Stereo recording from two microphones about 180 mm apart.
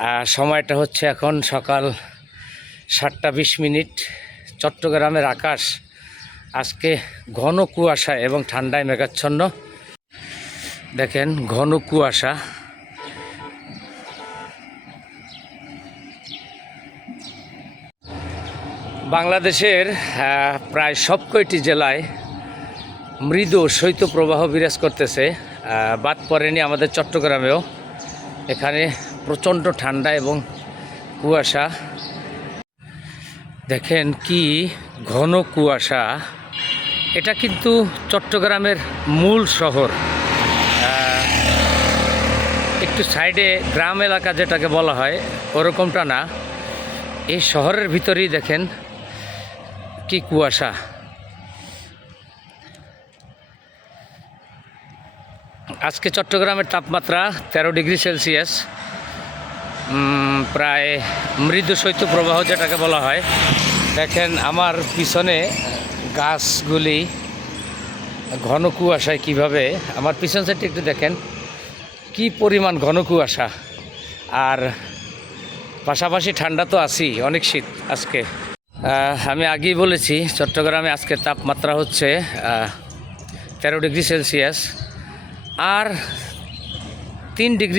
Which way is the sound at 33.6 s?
5° right (ahead or behind).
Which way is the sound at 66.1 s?
5° left (ahead or behind).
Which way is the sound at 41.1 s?
55° right (ahead or behind).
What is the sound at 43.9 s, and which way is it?
Speech, 10° right (ahead or behind).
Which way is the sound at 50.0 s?
5° right (ahead or behind).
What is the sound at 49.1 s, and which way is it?
Vehicle, 5° right (ahead or behind).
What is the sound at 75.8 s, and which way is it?
Speech, 5° right (ahead or behind).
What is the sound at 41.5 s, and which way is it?
Vehicle, 30° right (ahead or behind).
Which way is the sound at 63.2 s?
35° right (ahead or behind).